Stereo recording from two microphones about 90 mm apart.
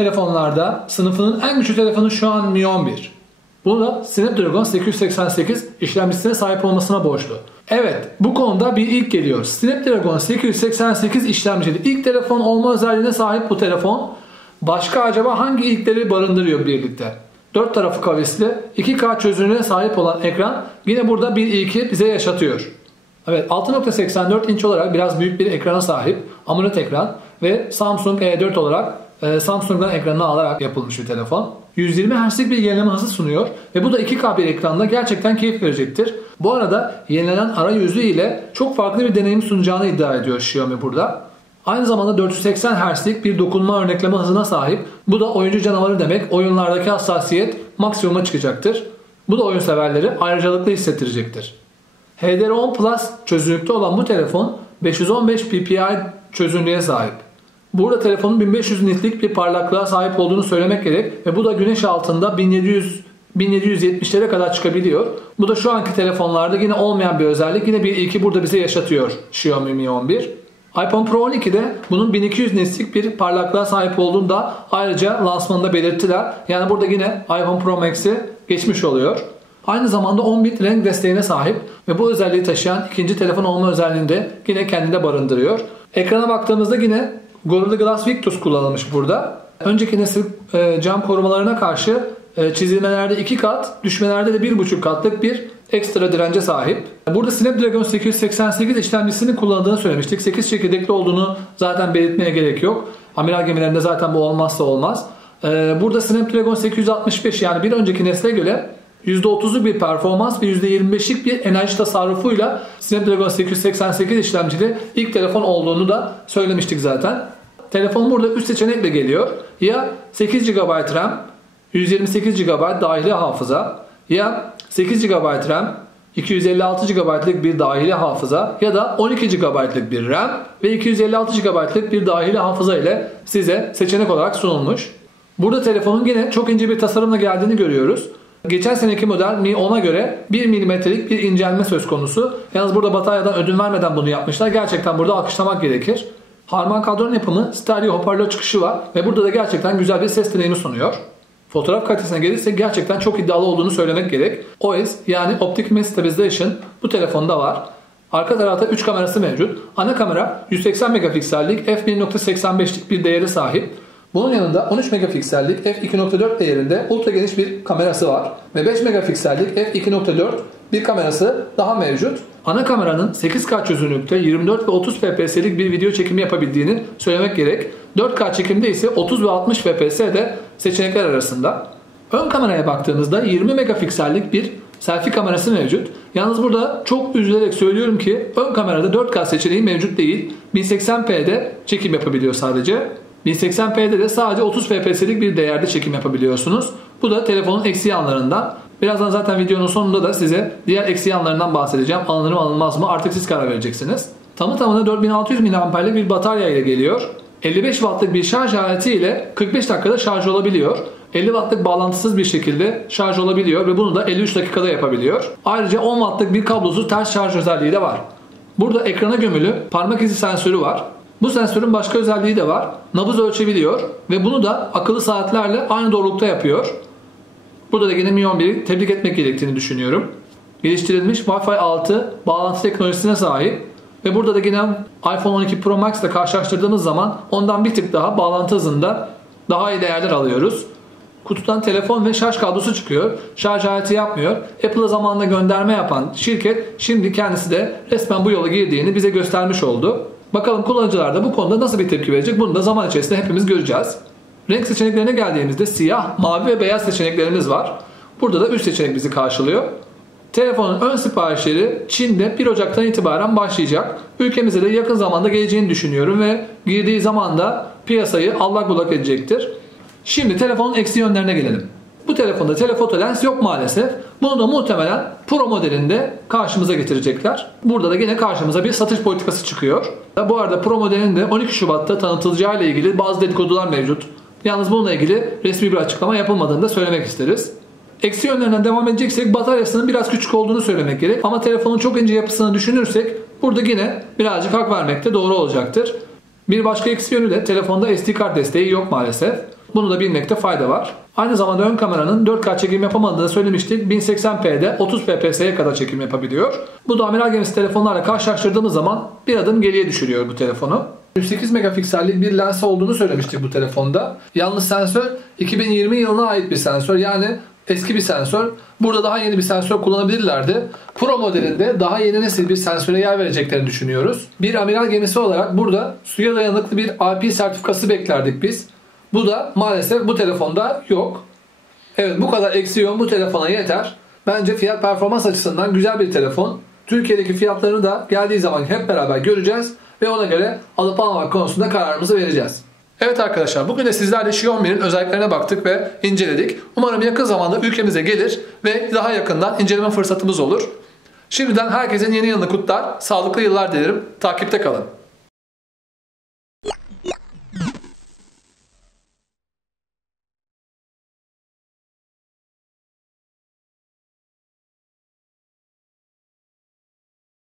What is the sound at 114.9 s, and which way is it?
A man's voice, 15° left (ahead or behind).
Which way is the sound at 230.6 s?
15° left (ahead or behind).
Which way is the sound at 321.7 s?
15° left (ahead or behind).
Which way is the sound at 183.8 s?
10° left (ahead or behind).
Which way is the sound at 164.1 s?
30° left (ahead or behind).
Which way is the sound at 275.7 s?
15° left (ahead or behind).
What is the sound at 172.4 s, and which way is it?
Speech, 15° left (ahead or behind).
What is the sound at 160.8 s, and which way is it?
Speech, 15° left (ahead or behind).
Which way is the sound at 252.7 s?
15° left (ahead or behind).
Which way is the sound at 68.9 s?
15° left (ahead or behind).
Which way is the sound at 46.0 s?
15° left (ahead or behind).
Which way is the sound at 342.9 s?
Centre (ahead or behind).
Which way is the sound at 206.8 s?
15° left (ahead or behind).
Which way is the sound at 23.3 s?
15° left (ahead or behind).